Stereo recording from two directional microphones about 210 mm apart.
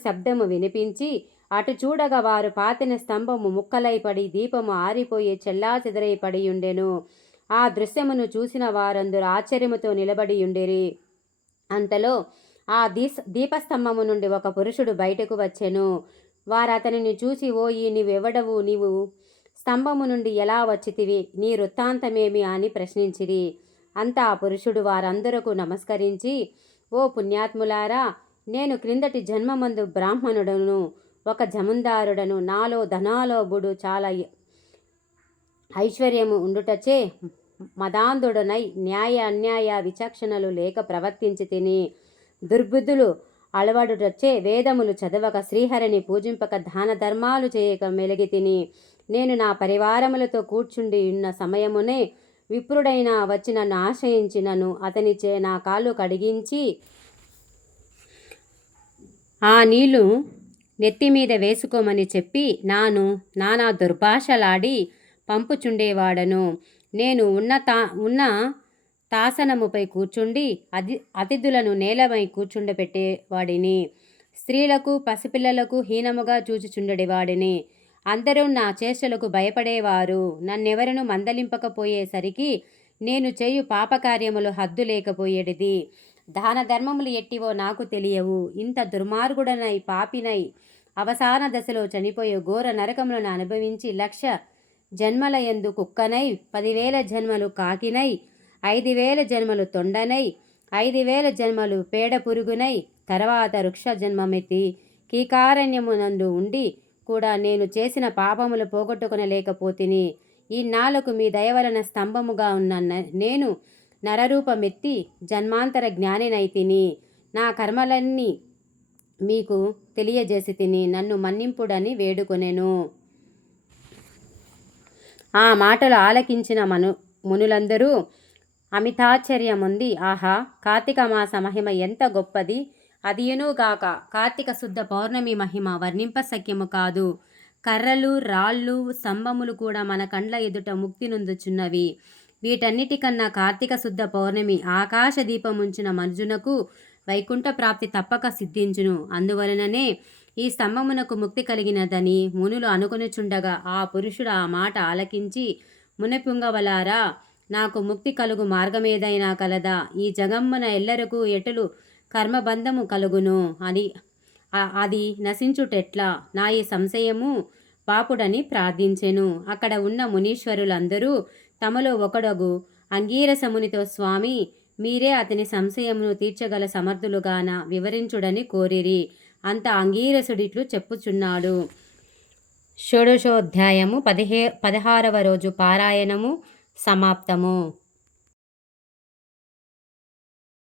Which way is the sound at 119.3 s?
15° left (ahead or behind).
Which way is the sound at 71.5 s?
5° left (ahead or behind).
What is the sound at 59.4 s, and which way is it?
A woman's voice, 5° left (ahead or behind).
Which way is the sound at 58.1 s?
Centre (ahead or behind).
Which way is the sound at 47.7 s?
20° left (ahead or behind).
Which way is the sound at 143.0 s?
15° left (ahead or behind).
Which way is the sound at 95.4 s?
10° left (ahead or behind).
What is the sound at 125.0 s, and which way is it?
Speech, 10° left (ahead or behind).